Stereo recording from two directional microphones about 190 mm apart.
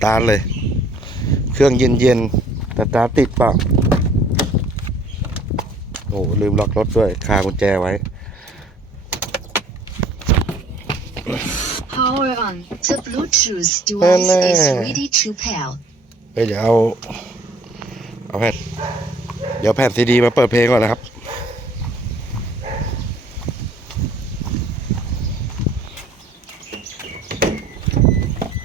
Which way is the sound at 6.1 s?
5° right (ahead or behind).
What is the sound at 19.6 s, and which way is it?
Speech, 15° left (ahead or behind).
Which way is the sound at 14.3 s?
10° left (ahead or behind).